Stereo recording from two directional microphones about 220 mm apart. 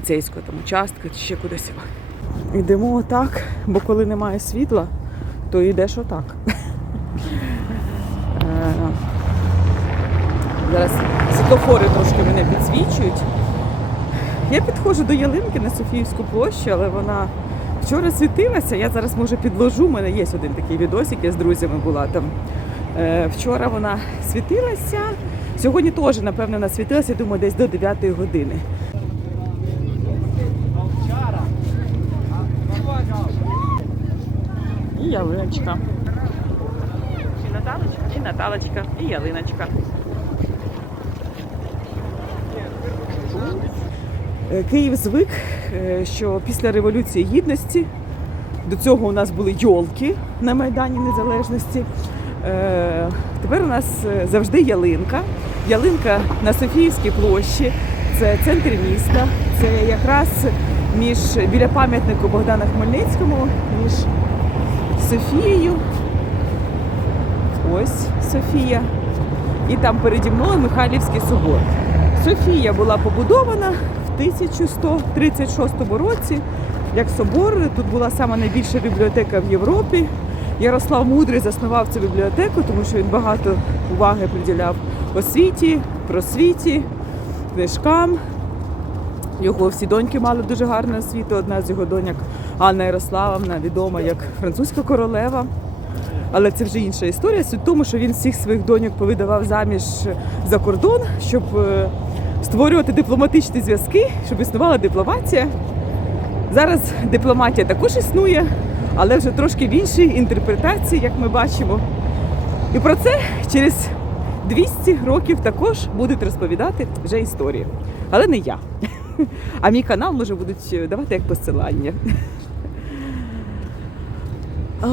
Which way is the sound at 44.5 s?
10° left (ahead or behind).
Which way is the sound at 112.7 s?
10° left (ahead or behind).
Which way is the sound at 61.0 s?
5° left (ahead or behind).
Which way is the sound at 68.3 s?
10° left (ahead or behind).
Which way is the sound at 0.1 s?
5° left (ahead or behind).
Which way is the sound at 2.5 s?
10° left (ahead or behind).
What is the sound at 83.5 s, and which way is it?
Speech, 10° left (ahead or behind).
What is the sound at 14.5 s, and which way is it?
Speech, 10° left (ahead or behind).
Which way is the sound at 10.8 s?
5° left (ahead or behind).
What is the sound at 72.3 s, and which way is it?
Speech, 10° left (ahead or behind).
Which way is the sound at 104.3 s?
10° left (ahead or behind).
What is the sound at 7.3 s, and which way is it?
Vehicle, 10° left (ahead or behind).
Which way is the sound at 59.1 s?
35° right (ahead or behind).